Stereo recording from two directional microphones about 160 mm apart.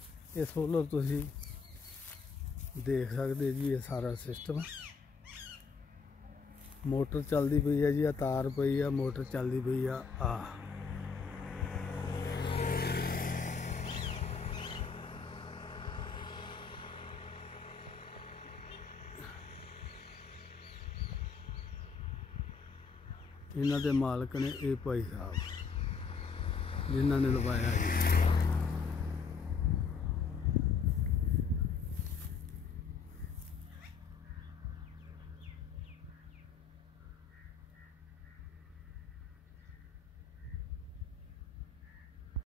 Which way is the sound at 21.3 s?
40° left (ahead or behind).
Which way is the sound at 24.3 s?
25° left (ahead or behind).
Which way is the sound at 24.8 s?
5° left (ahead or behind).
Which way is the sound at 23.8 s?
5° left (ahead or behind).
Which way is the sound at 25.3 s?
25° left (ahead or behind).